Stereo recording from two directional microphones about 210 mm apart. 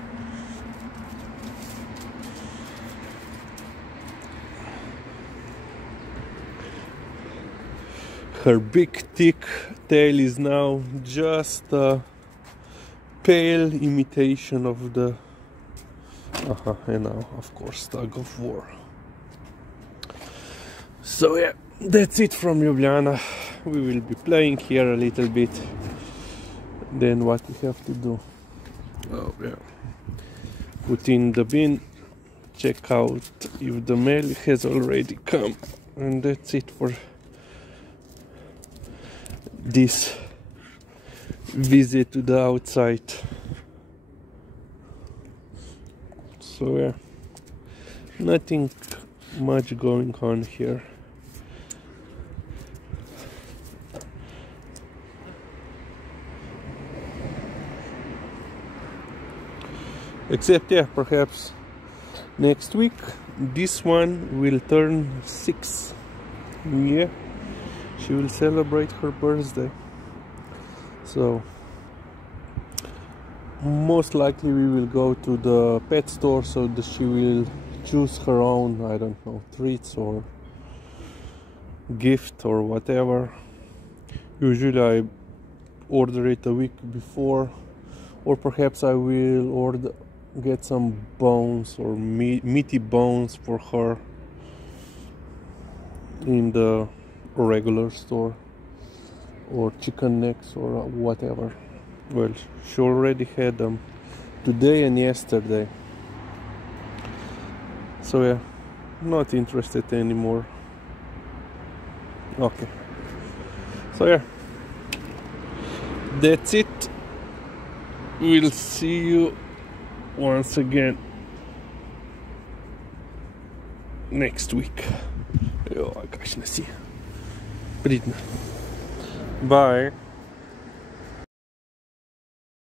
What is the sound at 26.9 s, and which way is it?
Speech, 10° left (ahead or behind).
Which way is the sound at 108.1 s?
5° left (ahead or behind).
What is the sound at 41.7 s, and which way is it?
Speech, 5° left (ahead or behind).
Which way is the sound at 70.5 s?
15° left (ahead or behind).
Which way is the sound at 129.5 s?
5° right (ahead or behind).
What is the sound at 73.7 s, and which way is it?
Speech, 5° left (ahead or behind).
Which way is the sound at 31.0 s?
5° left (ahead or behind).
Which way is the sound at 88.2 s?
5° left (ahead or behind).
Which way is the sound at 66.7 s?
15° left (ahead or behind).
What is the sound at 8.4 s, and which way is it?
Speech, centre (ahead or behind).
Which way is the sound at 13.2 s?
Centre (ahead or behind).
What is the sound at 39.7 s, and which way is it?
Speech, 10° left (ahead or behind).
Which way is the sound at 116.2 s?
Centre (ahead or behind).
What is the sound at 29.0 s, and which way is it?
Speech, 5° right (ahead or behind).